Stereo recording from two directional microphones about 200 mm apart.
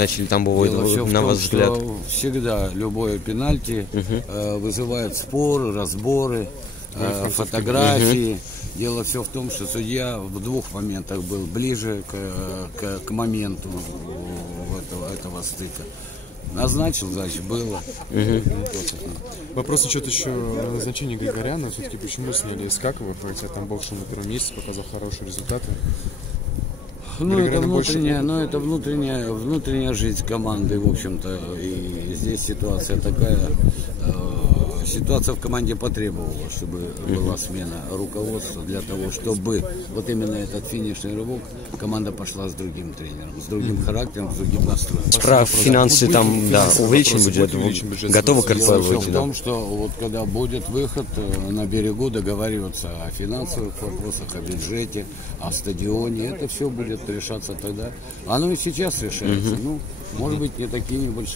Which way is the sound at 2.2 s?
5° left (ahead or behind).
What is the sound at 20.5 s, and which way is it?
Speech, 25° left (ahead or behind).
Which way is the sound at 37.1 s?
50° left (ahead or behind).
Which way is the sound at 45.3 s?
40° left (ahead or behind).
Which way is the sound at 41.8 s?
10° left (ahead or behind).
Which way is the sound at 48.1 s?
45° left (ahead or behind).